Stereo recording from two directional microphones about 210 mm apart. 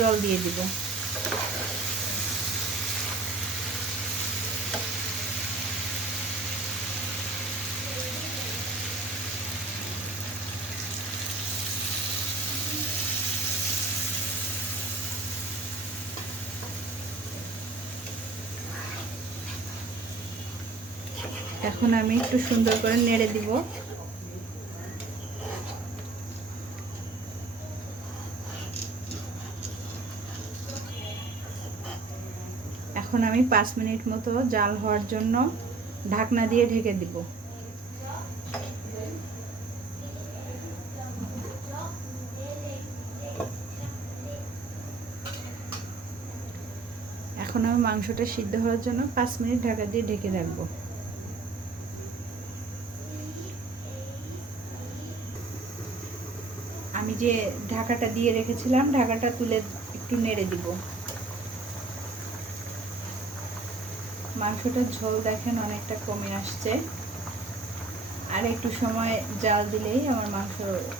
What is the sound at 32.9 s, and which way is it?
Speech, 40° right (ahead or behind).